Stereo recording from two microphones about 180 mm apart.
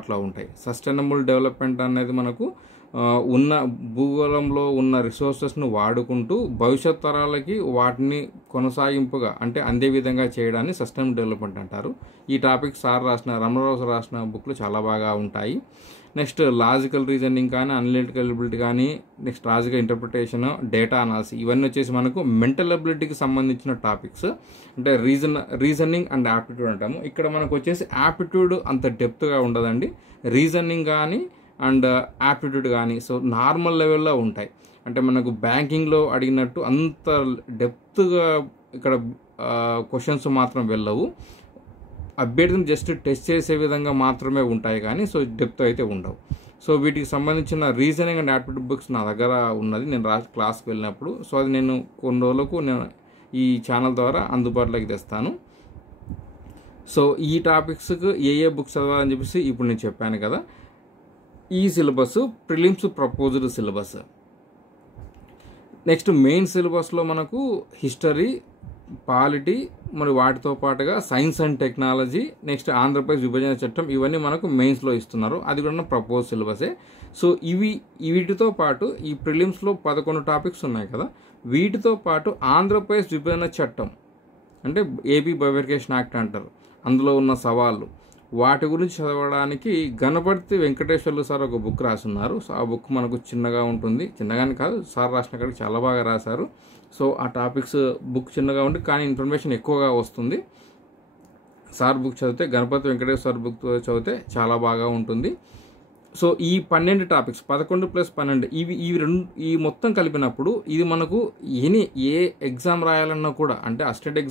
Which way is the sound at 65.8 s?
35° left (ahead or behind).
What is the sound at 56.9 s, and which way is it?
Speech, 35° left (ahead or behind).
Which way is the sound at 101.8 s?
30° left (ahead or behind).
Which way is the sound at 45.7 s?
35° left (ahead or behind).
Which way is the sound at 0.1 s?
40° left (ahead or behind).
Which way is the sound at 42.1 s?
35° left (ahead or behind).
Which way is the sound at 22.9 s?
35° left (ahead or behind).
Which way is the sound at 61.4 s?
30° left (ahead or behind).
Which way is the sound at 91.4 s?
35° left (ahead or behind).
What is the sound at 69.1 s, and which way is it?
Speech, 35° left (ahead or behind).